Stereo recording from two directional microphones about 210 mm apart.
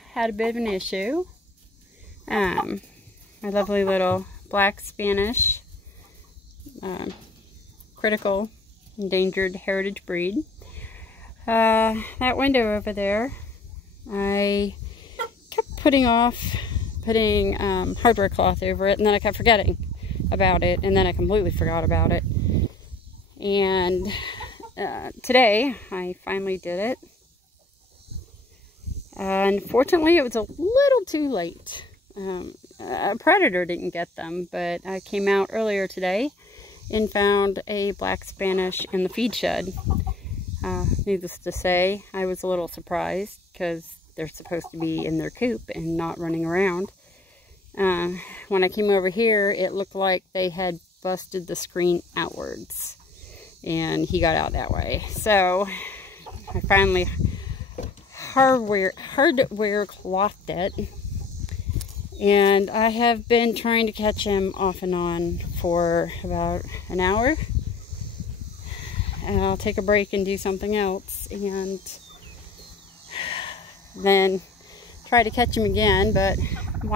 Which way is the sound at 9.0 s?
10° left (ahead or behind).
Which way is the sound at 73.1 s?
25° left (ahead or behind).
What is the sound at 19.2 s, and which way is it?
Speech, 25° left (ahead or behind).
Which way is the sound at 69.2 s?
25° left (ahead or behind).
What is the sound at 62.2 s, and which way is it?
Speech, 25° left (ahead or behind).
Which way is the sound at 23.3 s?
20° left (ahead or behind).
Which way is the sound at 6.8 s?
20° left (ahead or behind).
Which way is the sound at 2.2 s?
Centre (ahead or behind).